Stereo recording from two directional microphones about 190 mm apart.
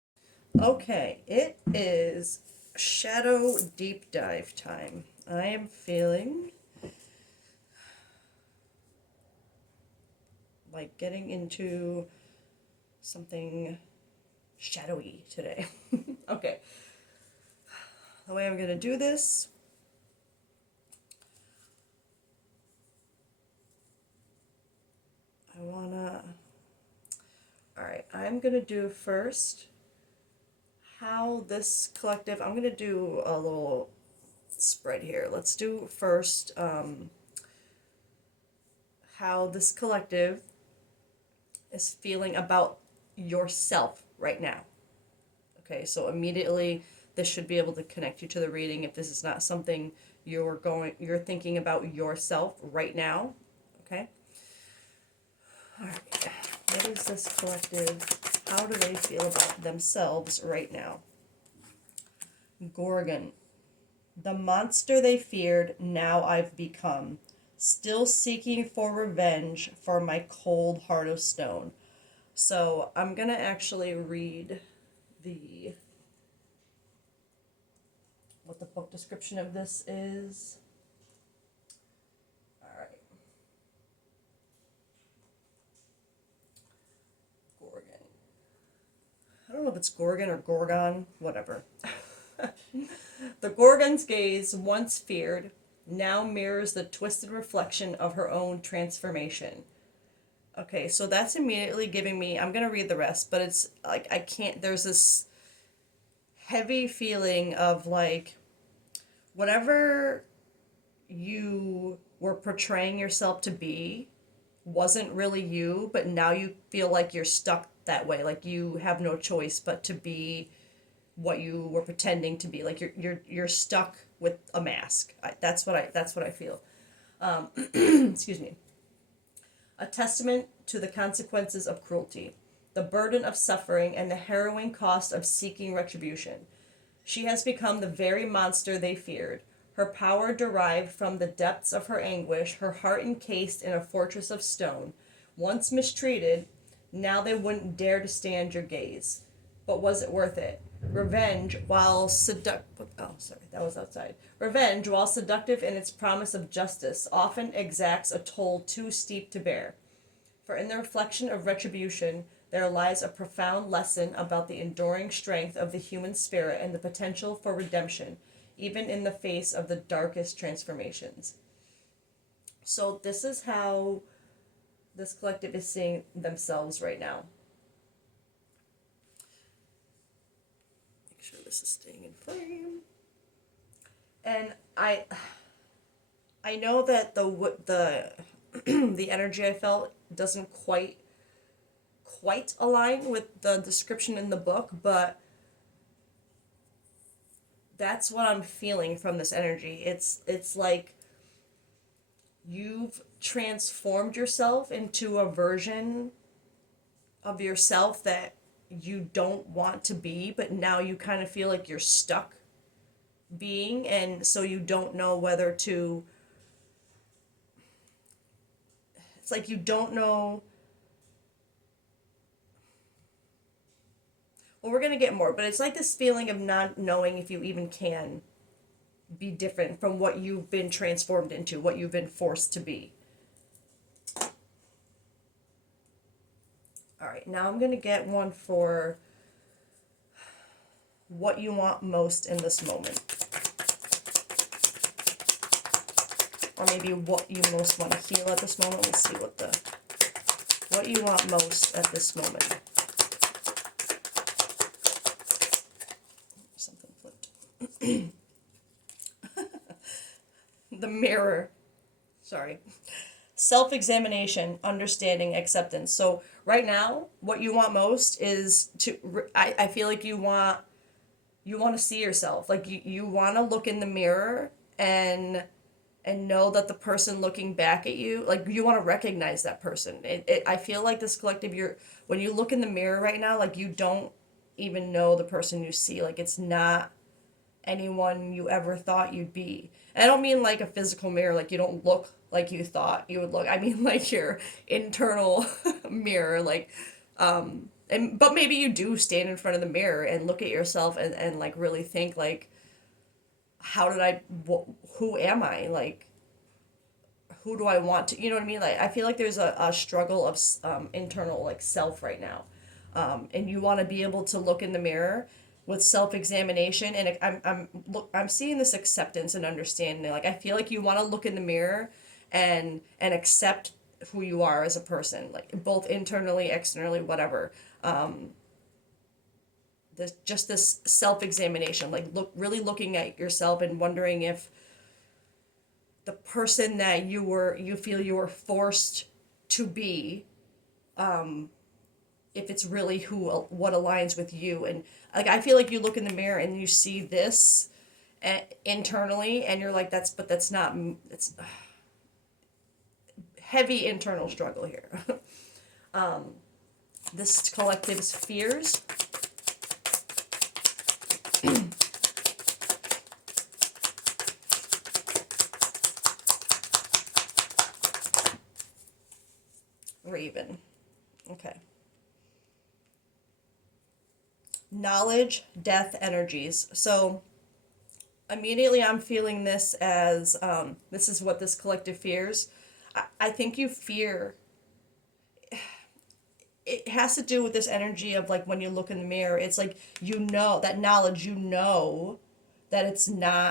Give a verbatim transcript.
Okay, it is shadow deep dive time. I am feeling like getting into something shadowy today. Okay, the way I'm going to do this, I want to, all right, I'm going to do first how this collective, I'm going to do a little spread here. Let's do first um, how this collective is feeling about yourself right now. Okay, so immediately this should be able to connect you to the reading if this is not something you're going, you're thinking about yourself right now. Okay. All right. What is this collective? How do they feel about themselves right now? Gorgon. The monster they feared, now I've become. Still seeking for revenge for my cold heart of stone. So I'm going to actually read the what the book description of this is. All right. Gorgon. I don't know if it's Gorgon or Gorgon, whatever. The Gorgon's gaze, once feared, now mirrors the twisted reflection of her own transformation. Okay, so that's immediately giving me, I'm going to read the rest, but it's like, I can't, there's this heavy feeling of like, whatever you were portraying yourself to be wasn't really you, but now you feel like you're stuck that way, like you have no choice but to be what you were pretending to be, like you're you're you're stuck with a mask. I, that's what I that's what I feel. Um, excuse me. A testament to the consequences of cruelty, the burden of suffering, and the harrowing cost of seeking retribution. She has become the very monster they feared. Her power derived from the depths of her anguish, her heart encased in a fortress of stone. Once mistreated, now they wouldn't dare to stand your gaze. But was it worth it? Revenge, while seduct oh sorry, that was outside. Revenge, while seductive in its promise of justice, often exacts a toll too steep to bear. For in the reflection of retribution, there lies a profound lesson about the enduring strength of the human spirit and the potential for redemption, even in the face of the darkest transformations. So this is how this collective is seeing themselves right now. Make sure this is staying in frame. And I, I know that the the the energy I felt doesn't quite quite align with the description in the book, but that's what I'm feeling from this energy. It's it's like you've transformed yourself into a version of yourself that you don't want to be, but now you kind of feel like you're stuck being, and so you don't know whether to, it's like you don't know, well, we're going to get more, but it's like this feeling of not knowing if you even can be different from what you've been transformed into, what you've been forced to be. All right, now I'm going to get one for what you want most in this moment. Or maybe what you most want to heal at this moment. Let's see what the, what you want most at this moment. Something flipped. The mirror. Sorry. Self-examination, understanding, acceptance. So right now, what you want most is to, I, I feel like you want, you want to see yourself. Like you, you want to look in the mirror and, and know that the person looking back at you, like you want to recognize that person. It, it, I feel like this collective, you're, when you look in the mirror right now, like you don't even know the person you see. Like it's not anyone you ever thought you'd be. And I don't mean like a physical mirror, like you don't look like you thought you would look. I mean like your internal mirror, like, um, and, but maybe you do stand in front of the mirror and look at yourself and, and like really think like, how did I, wh- who am I? Like, who do I want to, you know what I mean? Like, I feel like there's a, a struggle of um, internal like self right now. Um, and you want to be able to look in the mirror with self-examination, and I'm I'm look I'm seeing this acceptance and understanding. Like I feel like you want to look in the mirror and and accept who you are as a person, like both internally, externally, whatever. Um, this just this self-examination, like look really looking at yourself and wondering if the person that you were you feel you were forced to be, um, if it's really who what aligns with you. And like I feel like you look in the mirror and you see this uh, internally and you're like, that's but that's not, it's uh, heavy internal struggle here. um this collective's fears. Raven. Okay. Knowledge, death, energies. So immediately I'm feeling this as, um, this is what this collective fears. I, I think you fear, it has to do with this energy of like when you look in the mirror, it's like, you know, that knowledge, you know that it's not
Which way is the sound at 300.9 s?
50° left (ahead or behind).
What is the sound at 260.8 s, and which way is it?
Speech, 50° left (ahead or behind).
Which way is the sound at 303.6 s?
50° left (ahead or behind).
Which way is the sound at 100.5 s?
50° left (ahead or behind).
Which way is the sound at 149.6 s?
55° left (ahead or behind).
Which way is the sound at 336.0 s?
50° left (ahead or behind).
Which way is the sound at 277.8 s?
50° left (ahead or behind).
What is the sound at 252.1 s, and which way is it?
Shuffling cards, 25° left (ahead or behind).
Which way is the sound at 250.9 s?
25° left (ahead or behind).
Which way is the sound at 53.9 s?
50° left (ahead or behind).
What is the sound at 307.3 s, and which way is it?
Speech, 50° left (ahead or behind).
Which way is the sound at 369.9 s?
45° left (ahead or behind).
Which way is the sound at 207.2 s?
55° left (ahead or behind).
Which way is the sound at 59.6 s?
45° left (ahead or behind).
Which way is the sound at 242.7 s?
30° left (ahead or behind).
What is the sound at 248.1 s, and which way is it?
Speech, 25° left (ahead or behind).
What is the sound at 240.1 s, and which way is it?
Gasp, 55° left (ahead or behind).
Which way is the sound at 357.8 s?
25° left (ahead or behind).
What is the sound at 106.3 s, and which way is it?
Speech, 50° left (ahead or behind).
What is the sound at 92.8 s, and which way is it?
Speech, 55° left (ahead or behind).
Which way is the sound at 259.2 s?
50° left (ahead or behind).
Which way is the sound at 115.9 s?
50° left (ahead or behind).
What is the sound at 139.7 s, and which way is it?
Speech, 55° left (ahead or behind).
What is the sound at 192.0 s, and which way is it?
Speech, 55° left (ahead or behind).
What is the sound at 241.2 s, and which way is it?
Speech, 50° left (ahead or behind).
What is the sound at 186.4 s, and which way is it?
Speech, 50° left (ahead or behind).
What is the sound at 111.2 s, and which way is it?
Speech, 50° left (ahead or behind).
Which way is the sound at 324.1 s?
50° left (ahead or behind).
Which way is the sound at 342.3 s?
50° left (ahead or behind).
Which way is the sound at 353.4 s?
50° left (ahead or behind).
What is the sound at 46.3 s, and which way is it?
Speech, 50° left (ahead or behind).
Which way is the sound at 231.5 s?
55° left (ahead or behind).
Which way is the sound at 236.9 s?
60° left (ahead or behind).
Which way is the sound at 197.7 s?
55° left (ahead or behind).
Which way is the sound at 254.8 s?
25° left (ahead or behind).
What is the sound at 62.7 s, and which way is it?
Speech, 45° left (ahead or behind).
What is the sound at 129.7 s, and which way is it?
Speech, 55° left (ahead or behind).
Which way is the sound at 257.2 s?
45° left (ahead or behind).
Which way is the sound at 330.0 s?
50° left (ahead or behind).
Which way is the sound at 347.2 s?
45° left (ahead or behind).